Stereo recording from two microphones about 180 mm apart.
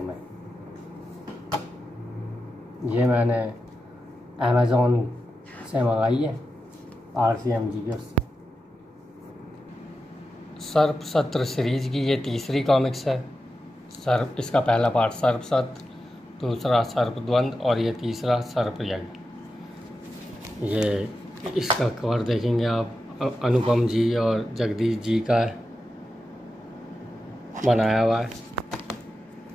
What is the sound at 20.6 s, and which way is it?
Speech, 5° right (ahead or behind).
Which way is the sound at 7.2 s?
20° right (ahead or behind).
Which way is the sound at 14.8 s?
5° left (ahead or behind).